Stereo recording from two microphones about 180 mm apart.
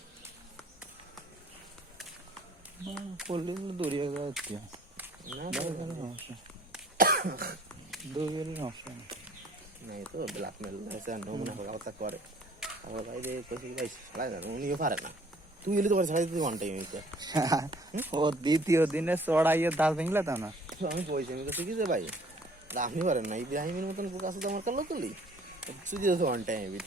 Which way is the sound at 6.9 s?
55° right (ahead or behind).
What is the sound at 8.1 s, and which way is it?
Speech, 20° right (ahead or behind).